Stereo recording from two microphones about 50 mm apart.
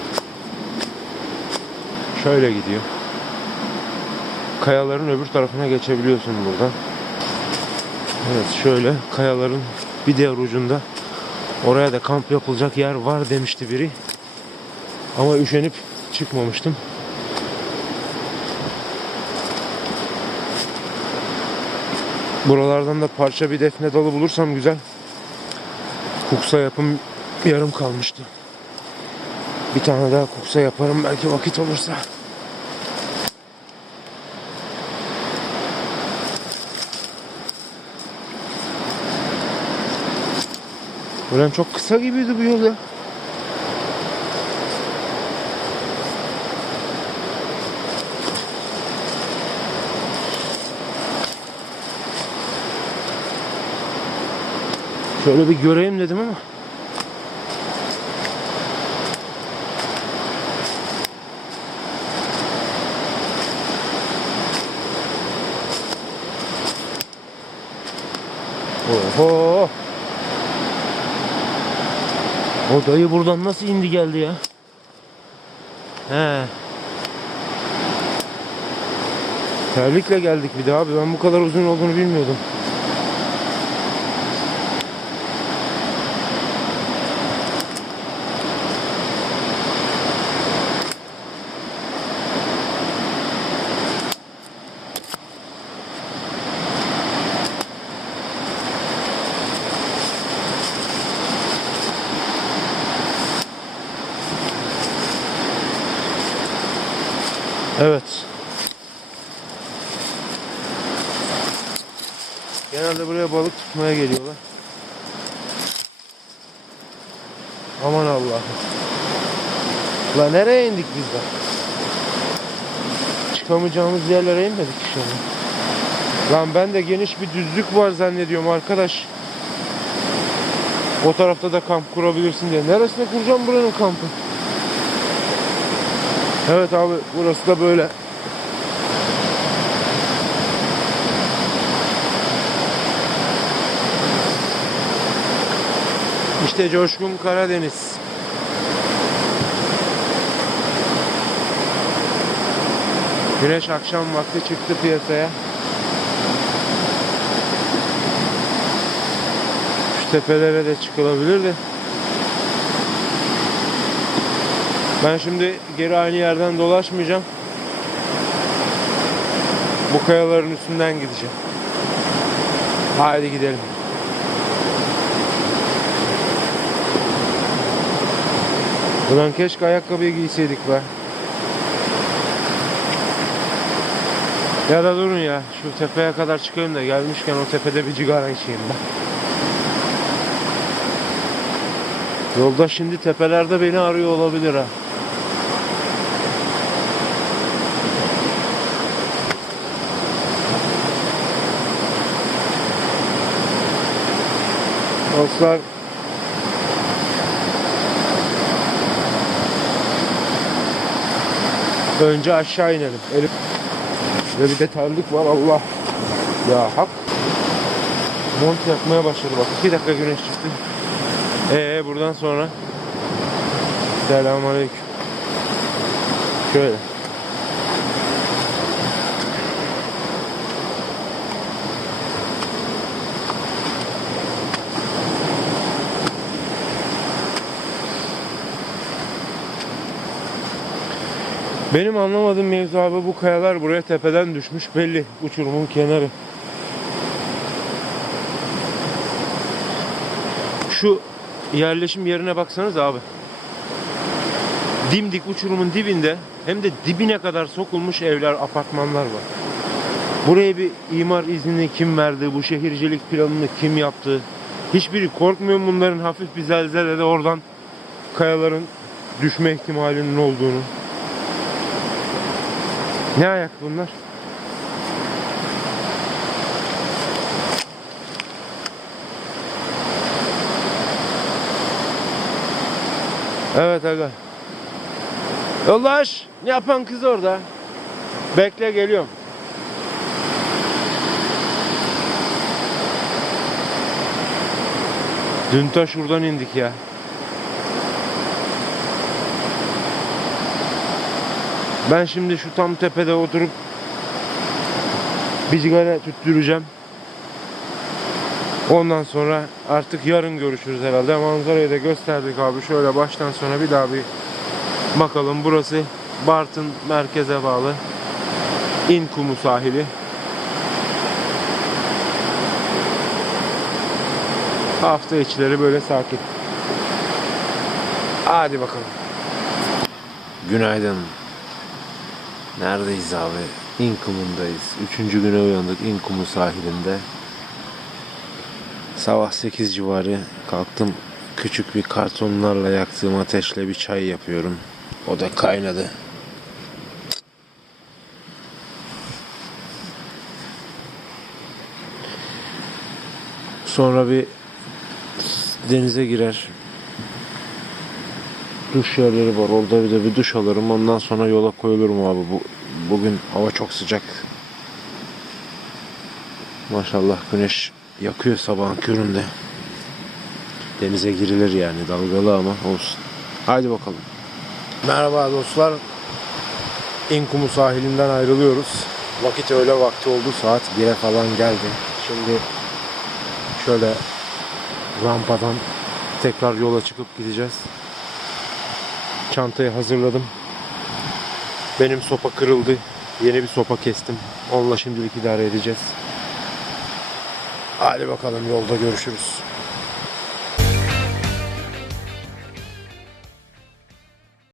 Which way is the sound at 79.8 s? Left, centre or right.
Centre.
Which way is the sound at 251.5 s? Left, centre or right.
Right.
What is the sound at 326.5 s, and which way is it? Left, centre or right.
Ocean, right.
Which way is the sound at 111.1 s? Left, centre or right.
Centre.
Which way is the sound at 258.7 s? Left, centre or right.
Right.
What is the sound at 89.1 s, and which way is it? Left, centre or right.
Waves, centre.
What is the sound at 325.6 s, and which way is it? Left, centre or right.
Speech, right.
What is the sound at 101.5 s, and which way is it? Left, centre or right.
Vehicle, centre.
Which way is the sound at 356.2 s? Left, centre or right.
Right.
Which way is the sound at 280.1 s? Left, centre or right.
Right.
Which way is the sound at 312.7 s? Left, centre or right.
Centre.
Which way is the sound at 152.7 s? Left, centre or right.
Right.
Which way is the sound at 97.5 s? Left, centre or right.
Centre.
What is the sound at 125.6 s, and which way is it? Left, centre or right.
Waterfall, centre.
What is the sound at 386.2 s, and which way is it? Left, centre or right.
Speech, right.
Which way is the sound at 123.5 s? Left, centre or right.
Right.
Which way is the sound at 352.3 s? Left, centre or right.
Left.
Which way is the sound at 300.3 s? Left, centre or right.
Centre.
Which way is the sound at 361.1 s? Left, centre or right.
Right.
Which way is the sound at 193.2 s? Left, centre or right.
Centre.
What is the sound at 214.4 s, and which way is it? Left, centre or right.
Speech, right.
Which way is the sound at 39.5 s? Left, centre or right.
Centre.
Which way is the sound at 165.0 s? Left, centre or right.
Centre.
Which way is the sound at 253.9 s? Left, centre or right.
Right.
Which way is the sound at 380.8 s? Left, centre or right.
Centre.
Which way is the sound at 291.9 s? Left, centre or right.
Centre.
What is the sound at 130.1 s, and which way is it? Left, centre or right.
Waves, right.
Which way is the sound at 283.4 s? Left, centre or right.
Right.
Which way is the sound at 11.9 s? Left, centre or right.
Centre.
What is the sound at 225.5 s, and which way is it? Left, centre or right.
Waves, left.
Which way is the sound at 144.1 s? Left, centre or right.
Centre.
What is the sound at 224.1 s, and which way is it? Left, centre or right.
Speech, right.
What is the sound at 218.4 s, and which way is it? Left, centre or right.
Speech, left.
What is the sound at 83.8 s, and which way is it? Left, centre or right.
Train, left.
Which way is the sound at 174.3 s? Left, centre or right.
Right.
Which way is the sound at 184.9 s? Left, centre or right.
Right.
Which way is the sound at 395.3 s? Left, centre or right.
Right.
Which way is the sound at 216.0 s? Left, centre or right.
Right.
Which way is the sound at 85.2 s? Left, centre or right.
Left.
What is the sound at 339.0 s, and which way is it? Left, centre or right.
Speech, centre.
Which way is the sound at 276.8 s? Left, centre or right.
Centre.